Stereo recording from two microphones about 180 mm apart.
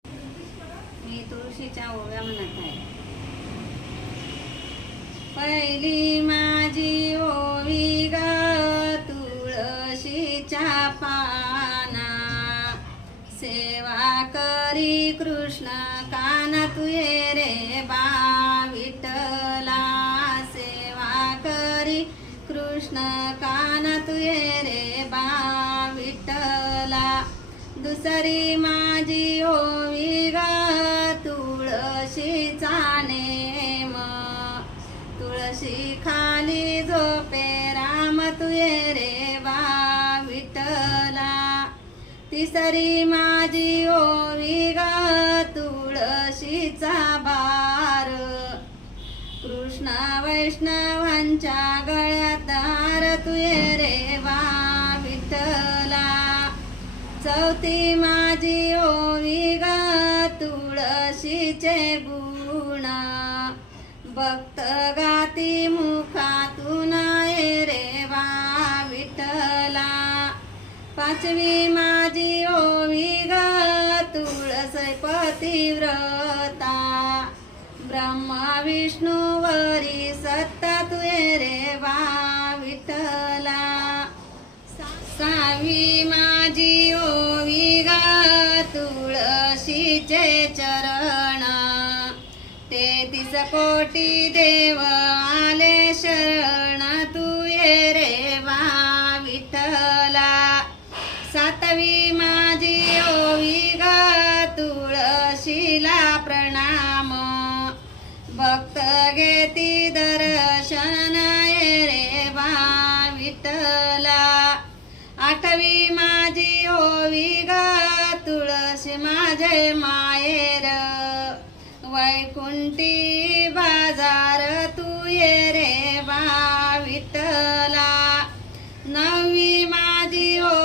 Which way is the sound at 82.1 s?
45° left (ahead or behind).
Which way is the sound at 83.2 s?
45° left (ahead or behind).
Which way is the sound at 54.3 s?
45° left (ahead or behind).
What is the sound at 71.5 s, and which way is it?
Female singing, 15° right (ahead or behind).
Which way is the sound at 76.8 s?
10° right (ahead or behind).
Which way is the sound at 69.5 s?
45° left (ahead or behind).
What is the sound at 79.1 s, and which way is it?
Music, 15° right (ahead or behind).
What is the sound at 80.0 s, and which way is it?
Music, 40° left (ahead or behind).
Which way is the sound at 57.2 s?
15° right (ahead or behind).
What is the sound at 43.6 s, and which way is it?
Music, 15° right (ahead or behind).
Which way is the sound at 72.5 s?
10° right (ahead or behind).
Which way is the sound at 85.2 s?
15° right (ahead or behind).